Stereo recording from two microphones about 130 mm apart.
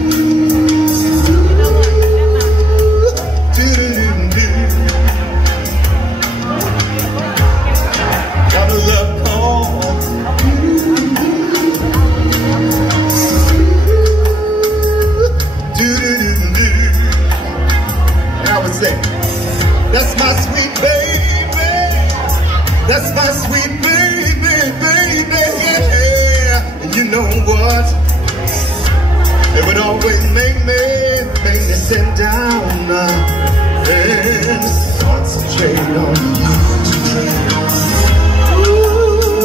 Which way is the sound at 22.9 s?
45° right (ahead or behind).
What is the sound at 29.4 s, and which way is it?
Music, 40° right (ahead or behind).